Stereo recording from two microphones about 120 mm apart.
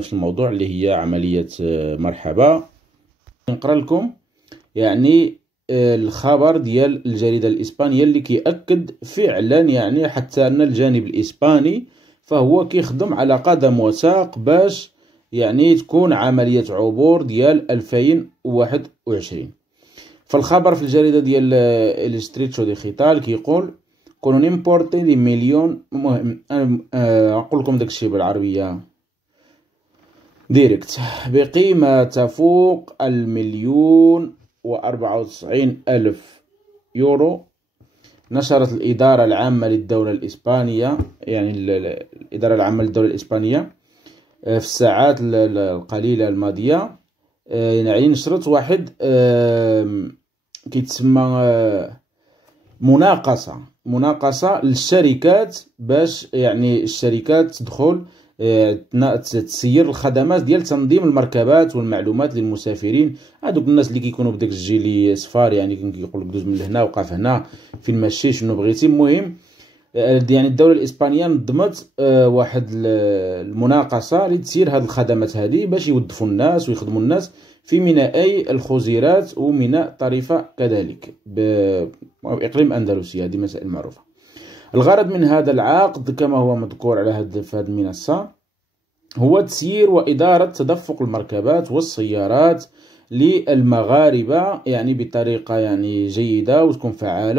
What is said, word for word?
في الموضوع اللي هي عملية مرحبا. نقرأ لكم يعني الخبر ديال الجريدة الإسبانية اللي كيأكد فعلا يعني حتى أن الجانب الإسباني فهو كيخدم على قدم وساق باش يعني تكون عملية عبور ديال ألفين وواحد وعشرين. فالخبر في الجريدة ديال الستريتشو دي خيتال كيقول كون نيمبورتي دي مليون. المهم نقول لكم داكشي بالعربية ديريكت. بقيمة تفوق المليون وأربعة وتسعين ألف يورو نشرت الإدارة العامة للدولة الإسبانية يعني الإدارة العامة للدولة الإسبانية في الساعات القليلة الماضية يعني نشرت واحد كيتسمى مناقصة مناقصة للشركات باش يعني الشركات تدخل تسير الخدمات ديال تنظيم المركبات والمعلومات للمسافرين. هادوك الناس اللي كيكونوا بداك الجيلي صفار يعني كيقول لك دوز من لهنا وقف هنا فين ماشي شنو بغيتي. المهم يعني الدولة الإسبانية نظمت واحد المناقصة لتسير هاد الخدمات هذه باش يوظفوا الناس ويخدموا الناس في ميناءي الخزيرات وميناء طريفة كذلك بإقليم أندلسيا. هذه مسائل معروفة. الغرض من هذا العقد كما هو مذكور على هذه المنصة هو تسيير وإدارة تدفق المركبات والسيارات للمغاربة يعني بطريقة يعني جيدة وتكون فعالة.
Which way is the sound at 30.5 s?
40° right (ahead or behind).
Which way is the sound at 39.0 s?
40° right (ahead or behind).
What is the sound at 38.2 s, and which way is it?
Speech, 30° right (ahead or behind).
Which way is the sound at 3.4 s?
40° right (ahead or behind).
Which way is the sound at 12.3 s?
40° right (ahead or behind).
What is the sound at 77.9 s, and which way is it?
Speech, 40° right (ahead or behind).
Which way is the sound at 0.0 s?
50° right (ahead or behind).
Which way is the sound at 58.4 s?
40° right (ahead or behind).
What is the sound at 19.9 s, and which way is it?
Speech, 35° right (ahead or behind).